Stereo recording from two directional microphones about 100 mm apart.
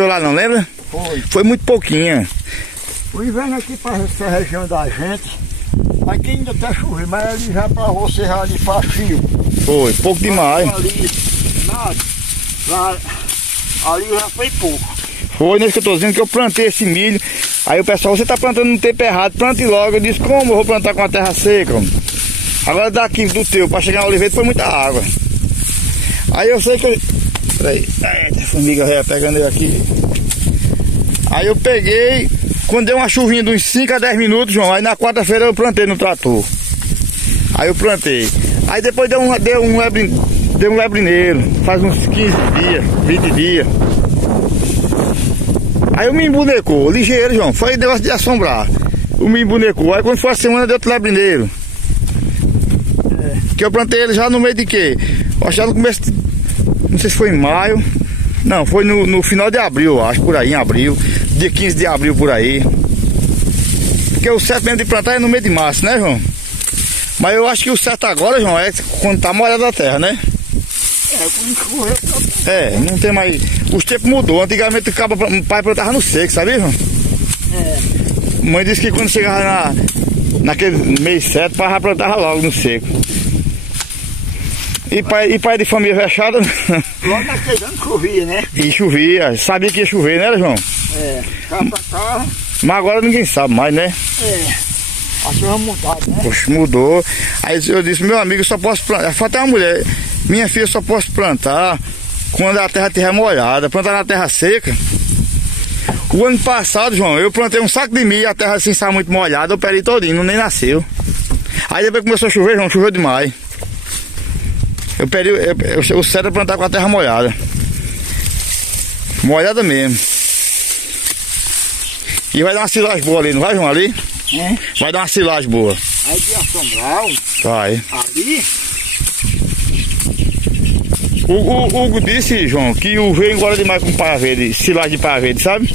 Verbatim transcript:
Lá não lembra? Foi. Foi muito pouquinho. O inverno aqui para essa região da gente, aqui ainda tá chovendo, mas ali já para você já ali faz fio. Foi, pouco mas demais. Ali, nada, lá, ali já foi pouco. Foi nesse que eu tô dizendo que eu plantei esse milho. Aí o pessoal, você tá plantando no tempo errado, plante logo. Eu disse, como eu vou plantar com a terra seca? Agora daqui do teu, para chegar no oliveto foi muita água. Aí eu sei que eu... Peraí, a formiga já pegando eu aqui. Aí eu peguei, quando deu uma chuvinha de uns cinco a dez minutos, João, aí na quarta-feira eu plantei no trator. Aí eu plantei. Aí depois deu um, deu um, lebre, deu um lebrineiro, faz uns quinze dias, vinte dias. Aí eu me embonecou, ligeiro, João, foi negócio de assombrar. Eu me embonecou, aí quando foi a semana deu outro lebrineiro. É. Que eu plantei ele já no meio de quê? Eu acho que já no começo, de, não sei se foi em maio. Não, foi no, no final de abril, eu acho, por aí, em abril. Dia quinze de abril, por aí. Porque o certo mesmo de plantar é no meio de março, né, João? Mas eu acho que o certo agora, João, é quando tá molhada a terra, né? É, por escorrer. É, não tem mais... Os tempos mudou. Antigamente o cabo, o pai plantava no seco, sabia, João? É. Mãe disse que quando chegava na, naquele mês certo, o pai já plantava logo no seco. E pai, e pai de família fechada... Logo naquele ano chovia, né? E chovia. Sabia que ia chover, né, João? É. Cá pra cá. Mas agora ninguém sabe mais, né? É. Acho que vai mudar, né? Poxa, mudou. Aí eu disse, meu amigo, eu só posso plantar. Falta uma mulher. Minha filha, só posso plantar quando a terra estiver molhada. Plantar na terra seca. O ano passado, João, eu plantei um saco de milho, a terra assim estava muito molhada, eu perdi todinho, não nem nasceu. Aí depois começou a chover, João, choveu demais. Eu perdi, eu, eu, o certo é plantar com a terra molhada. Molhada mesmo. E vai dar uma silagem boa ali, não vai, João, ali? É. Vai dar uma silagem boa. Aí de assombrar. Vai. Ali. O, o Hugo disse, João, que o veio embora demais com palha verde, silagem de palha verde, sabe?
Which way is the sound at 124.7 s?
55° right (ahead or behind).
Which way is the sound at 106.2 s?
55° right (ahead or behind).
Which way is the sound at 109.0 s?
30° right (ahead or behind).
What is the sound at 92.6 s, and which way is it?
Speech, 5° right (ahead or behind).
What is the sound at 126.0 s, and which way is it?
Speech, 10° left (ahead or behind).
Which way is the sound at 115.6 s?
40° right (ahead or behind).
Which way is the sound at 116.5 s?
50° right (ahead or behind).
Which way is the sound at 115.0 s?
30° right (ahead or behind).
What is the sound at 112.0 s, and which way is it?
Speech, 25° right (ahead or behind).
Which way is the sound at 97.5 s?
50° right (ahead or behind).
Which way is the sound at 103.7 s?
45° right (ahead or behind).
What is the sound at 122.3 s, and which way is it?
Speech, 40° right (ahead or behind).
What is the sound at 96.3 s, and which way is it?
Speech, 15° right (ahead or behind).